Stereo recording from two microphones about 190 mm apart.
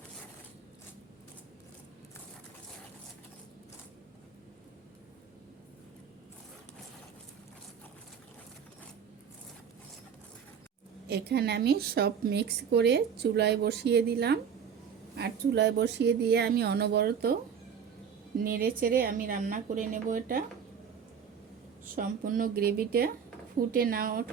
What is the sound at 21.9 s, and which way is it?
A woman's voice, 45° right (ahead or behind).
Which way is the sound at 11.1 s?
60° right (ahead or behind).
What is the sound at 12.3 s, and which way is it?
A woman's voice, 60° right (ahead or behind).